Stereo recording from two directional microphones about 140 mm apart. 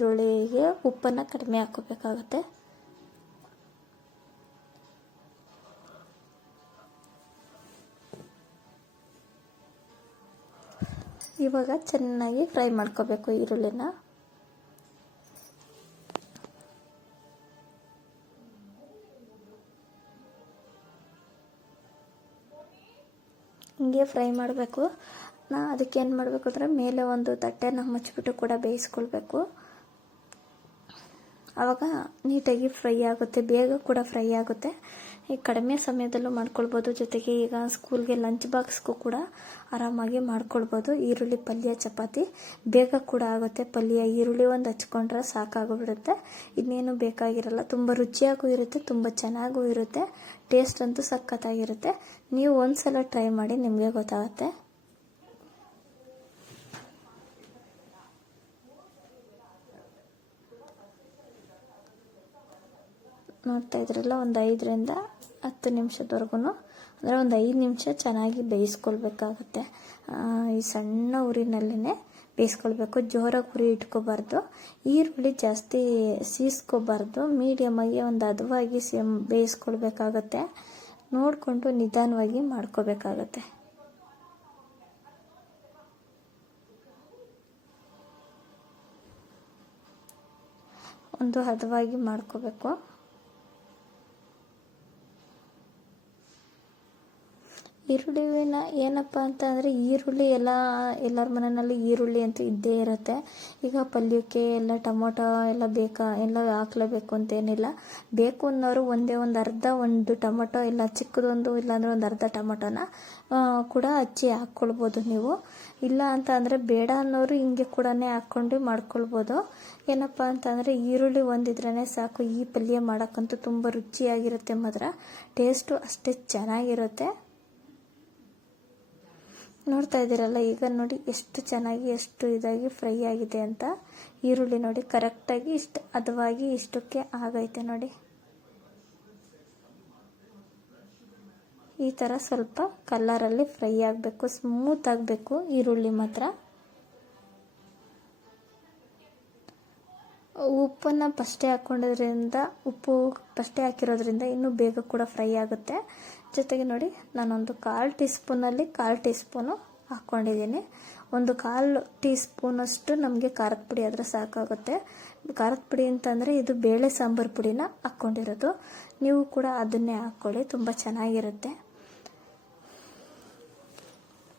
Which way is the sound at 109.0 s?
20° left (ahead or behind).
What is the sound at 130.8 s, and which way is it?
A woman's voice, 20° left (ahead or behind).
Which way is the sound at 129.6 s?
20° left (ahead or behind).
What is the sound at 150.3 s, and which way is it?
A woman's voice, 20° left (ahead or behind).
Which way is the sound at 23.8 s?
Centre (ahead or behind).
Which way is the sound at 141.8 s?
20° left (ahead or behind).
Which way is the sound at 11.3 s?
20° left (ahead or behind).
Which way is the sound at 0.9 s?
30° left (ahead or behind).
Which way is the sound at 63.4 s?
25° left (ahead or behind).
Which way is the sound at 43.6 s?
20° left (ahead or behind).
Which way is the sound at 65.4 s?
25° left (ahead or behind).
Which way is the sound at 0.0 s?
25° left (ahead or behind).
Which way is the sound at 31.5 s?
20° left (ahead or behind).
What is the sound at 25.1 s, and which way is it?
Speech, 15° left (ahead or behind).